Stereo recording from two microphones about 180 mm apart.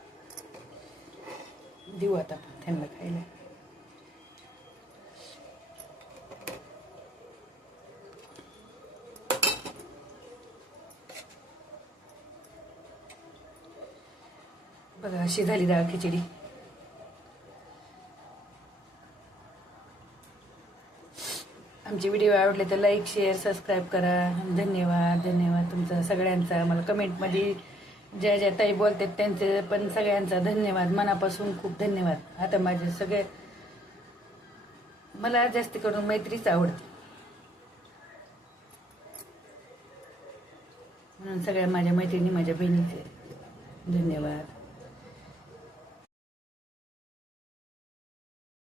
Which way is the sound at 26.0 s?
Centre (ahead or behind).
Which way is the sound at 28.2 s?
Centre (ahead or behind).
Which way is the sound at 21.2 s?
Centre (ahead or behind).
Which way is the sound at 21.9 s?
Centre (ahead or behind).